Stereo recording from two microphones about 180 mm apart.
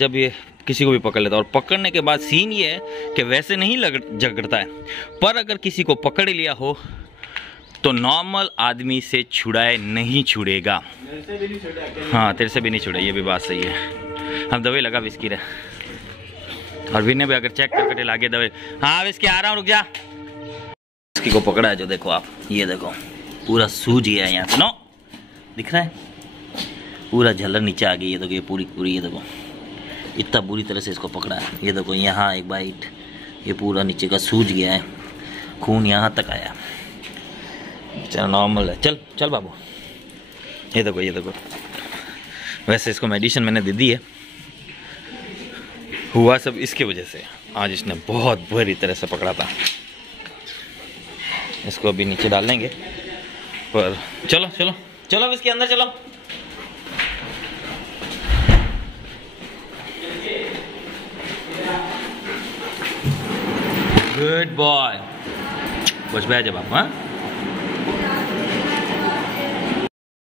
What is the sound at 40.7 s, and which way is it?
Speech, 5° right (ahead or behind).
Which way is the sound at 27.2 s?
10° right (ahead or behind).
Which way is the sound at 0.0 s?
5° left (ahead or behind).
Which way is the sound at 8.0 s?
5° right (ahead or behind).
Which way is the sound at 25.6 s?
10° right (ahead or behind).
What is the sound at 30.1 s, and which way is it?
Speech, 25° right (ahead or behind).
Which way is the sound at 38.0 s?
25° right (ahead or behind).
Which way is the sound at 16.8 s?
15° right (ahead or behind).